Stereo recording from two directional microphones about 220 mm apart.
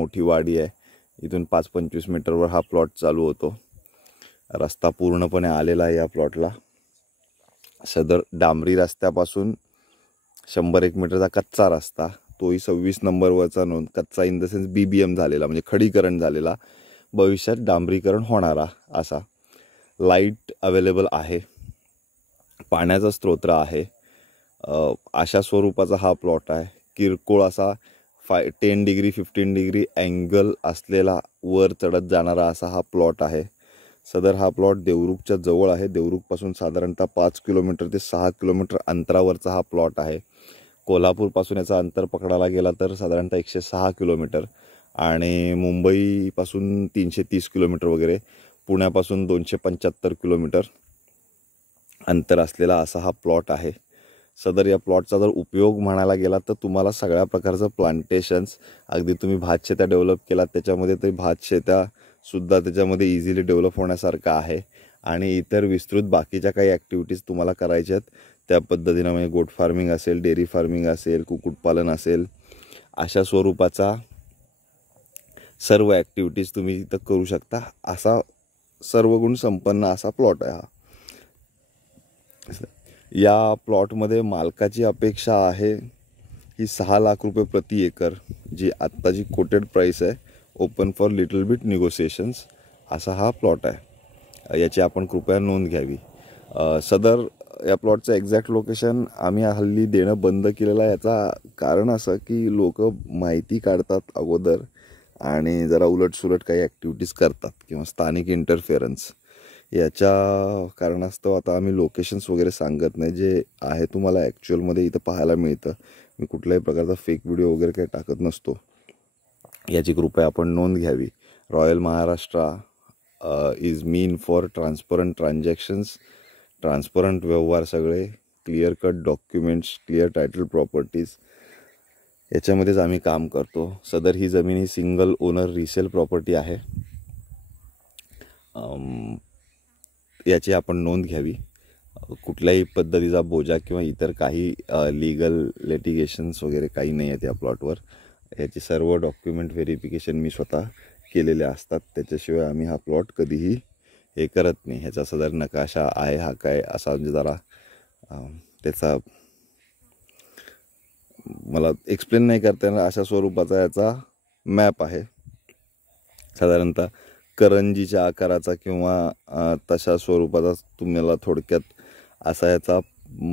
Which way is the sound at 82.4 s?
30° left (ahead or behind).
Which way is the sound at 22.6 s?
30° left (ahead or behind).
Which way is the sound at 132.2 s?
30° left (ahead or behind).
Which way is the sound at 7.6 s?
25° left (ahead or behind).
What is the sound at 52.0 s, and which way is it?
Speech, 35° left (ahead or behind).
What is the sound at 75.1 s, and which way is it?
Speech, 30° left (ahead or behind).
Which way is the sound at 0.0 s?
25° left (ahead or behind).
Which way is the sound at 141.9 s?
25° left (ahead or behind).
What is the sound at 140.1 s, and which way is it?
Speech, 25° left (ahead or behind).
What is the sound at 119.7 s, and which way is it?
Speech, 20° left (ahead or behind).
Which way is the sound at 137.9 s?
25° left (ahead or behind).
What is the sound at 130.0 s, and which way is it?
Speech, 30° left (ahead or behind).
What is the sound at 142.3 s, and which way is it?
Speech, 25° left (ahead or behind).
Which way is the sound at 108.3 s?
25° left (ahead or behind).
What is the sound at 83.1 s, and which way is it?
Speech, 25° left (ahead or behind).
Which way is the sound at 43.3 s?
25° left (ahead or behind).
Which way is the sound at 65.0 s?
30° left (ahead or behind).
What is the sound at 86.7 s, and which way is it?
Speech, 30° left (ahead or behind).